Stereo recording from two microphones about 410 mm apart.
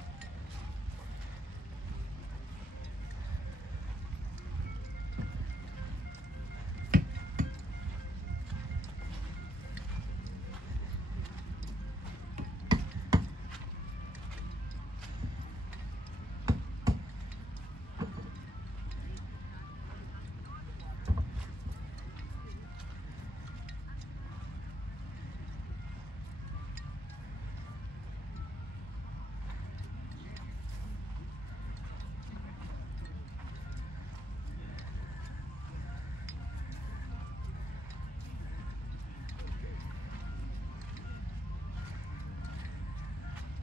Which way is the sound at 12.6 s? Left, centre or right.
Centre.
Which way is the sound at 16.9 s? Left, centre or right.
Centre.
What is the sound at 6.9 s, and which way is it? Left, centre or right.
Music, centre.